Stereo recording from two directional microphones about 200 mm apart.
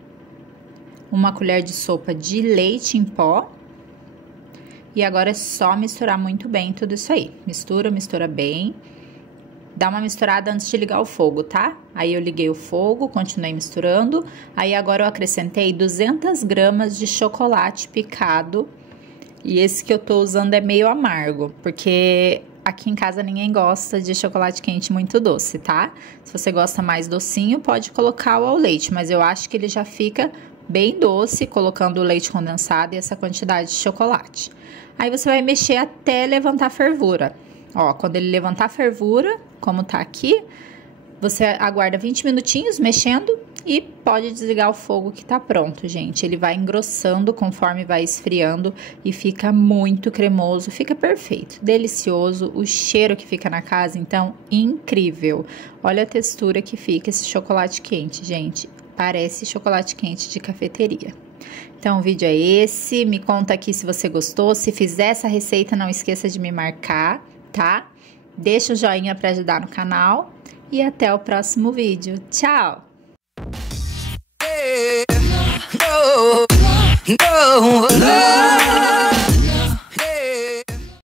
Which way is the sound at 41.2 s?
40° right (ahead or behind).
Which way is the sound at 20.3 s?
45° right (ahead or behind).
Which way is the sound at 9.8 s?
45° right (ahead or behind).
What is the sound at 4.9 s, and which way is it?
A woman's voice, 45° right (ahead or behind).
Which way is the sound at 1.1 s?
45° right (ahead or behind).